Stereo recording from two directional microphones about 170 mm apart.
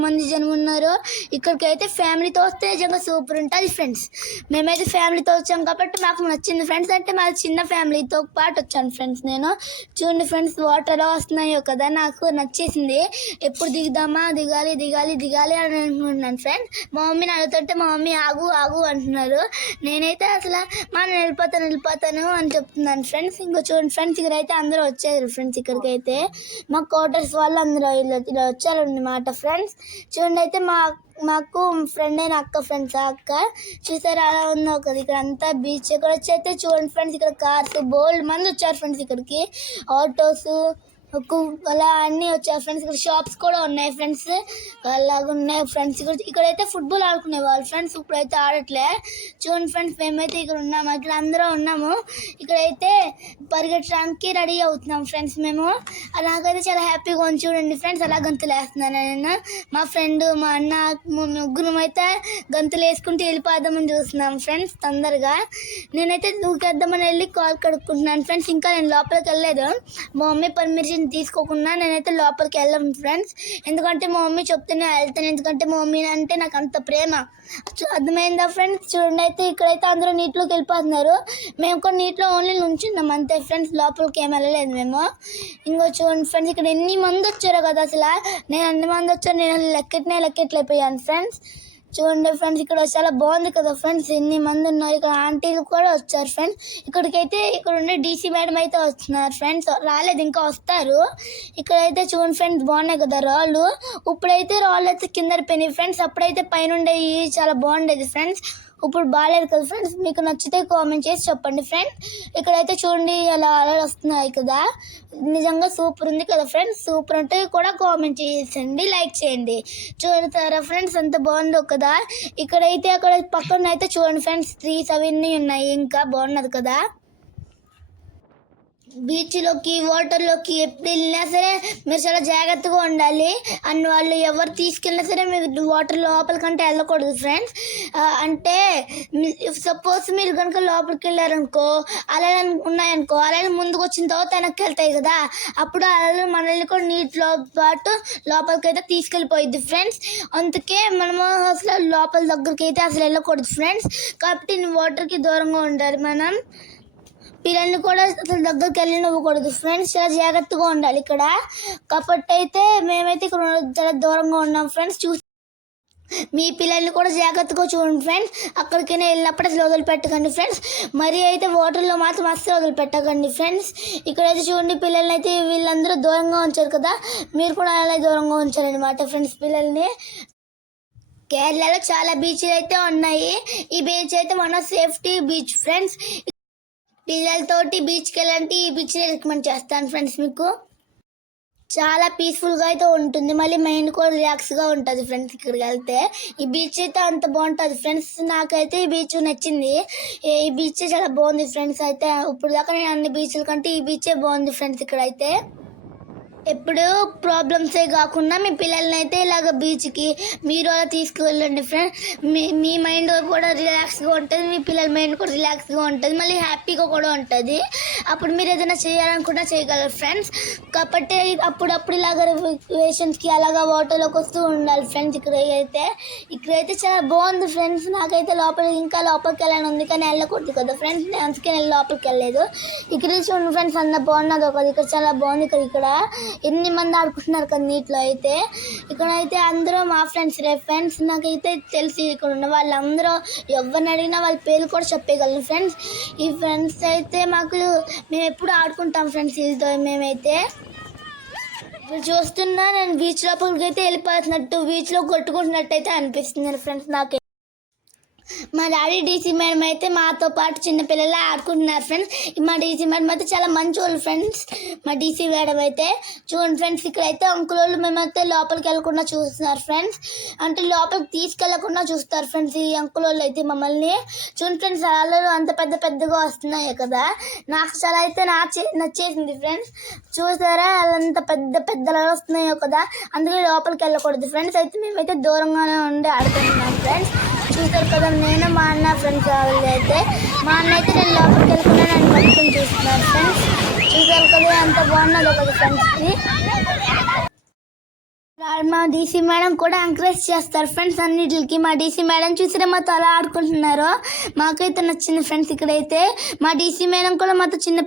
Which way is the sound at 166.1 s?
45° right (ahead or behind).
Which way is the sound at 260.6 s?
35° right (ahead or behind).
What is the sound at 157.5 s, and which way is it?
Speech, 50° right (ahead or behind).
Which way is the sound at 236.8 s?
20° right (ahead or behind).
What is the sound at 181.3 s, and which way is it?
A child's voice, 45° right (ahead or behind).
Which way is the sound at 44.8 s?
35° right (ahead or behind).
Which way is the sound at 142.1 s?
40° right (ahead or behind).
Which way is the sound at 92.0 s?
25° right (ahead or behind).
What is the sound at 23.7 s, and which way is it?
Speech, 40° right (ahead or behind).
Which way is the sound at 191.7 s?
55° right (ahead or behind).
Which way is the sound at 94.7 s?
30° right (ahead or behind).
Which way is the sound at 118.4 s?
45° right (ahead or behind).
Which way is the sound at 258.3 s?
40° right (ahead or behind).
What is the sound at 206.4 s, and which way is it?
A woman's voice, 45° right (ahead or behind).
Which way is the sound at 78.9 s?
25° right (ahead or behind).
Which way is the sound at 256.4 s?
15° right (ahead or behind).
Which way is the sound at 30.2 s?
20° right (ahead or behind).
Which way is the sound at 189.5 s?
50° right (ahead or behind).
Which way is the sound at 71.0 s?
50° right (ahead or behind).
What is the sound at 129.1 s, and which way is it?
Speech, 40° right (ahead or behind).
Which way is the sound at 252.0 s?
35° right (ahead or behind).